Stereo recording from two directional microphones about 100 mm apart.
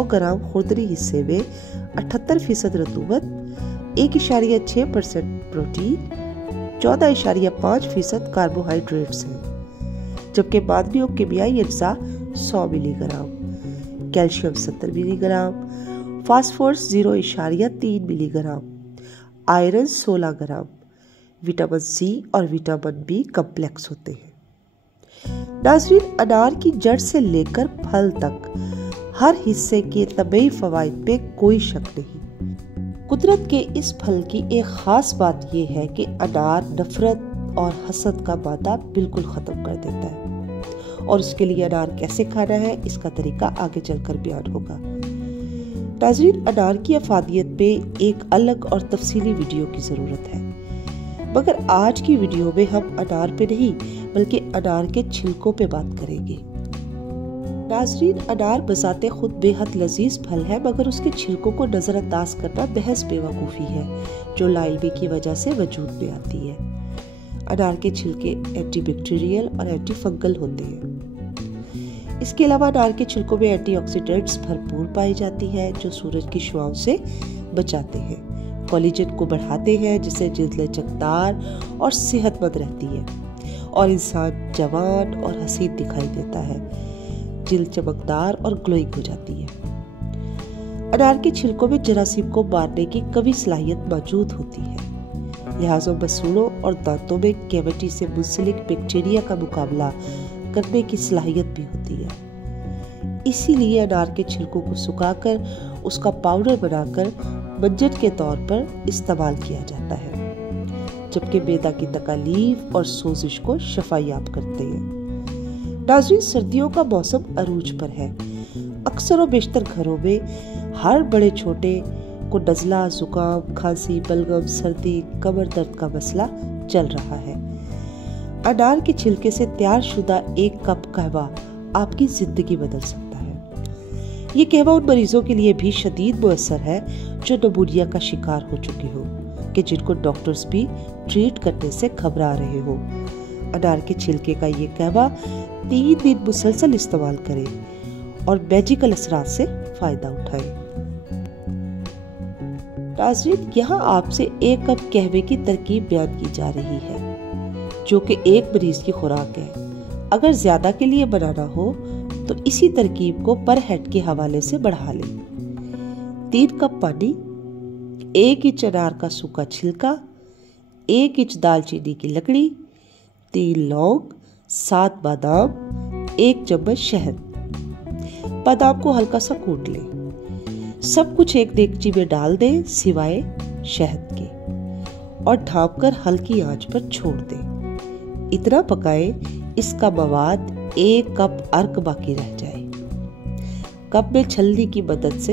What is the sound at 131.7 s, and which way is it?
A woman's voice, 55° right (ahead or behind).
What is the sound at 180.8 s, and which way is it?
Speech, 90° right.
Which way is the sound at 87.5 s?
65° right (ahead or behind).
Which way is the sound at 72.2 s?
60° right (ahead or behind).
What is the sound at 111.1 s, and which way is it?
A woman's voice, 60° right (ahead or behind).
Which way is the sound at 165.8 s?
90° right.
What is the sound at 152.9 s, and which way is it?
A woman's voice, 65° right (ahead or behind).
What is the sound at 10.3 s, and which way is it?
Speech, 25° right (ahead or behind).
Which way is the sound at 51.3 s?
70° right (ahead or behind).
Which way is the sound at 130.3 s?
75° right (ahead or behind).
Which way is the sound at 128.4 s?
80° right.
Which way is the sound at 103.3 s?
60° right (ahead or behind).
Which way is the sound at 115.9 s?
55° right (ahead or behind).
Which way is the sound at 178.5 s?
80° right.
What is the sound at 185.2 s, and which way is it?
Speech, 85° right.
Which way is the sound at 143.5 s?
90° right.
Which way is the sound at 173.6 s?
70° right (ahead or behind).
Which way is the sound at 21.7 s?
25° right (ahead or behind).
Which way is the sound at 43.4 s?
60° right (ahead or behind).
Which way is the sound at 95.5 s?
65° right (ahead or behind).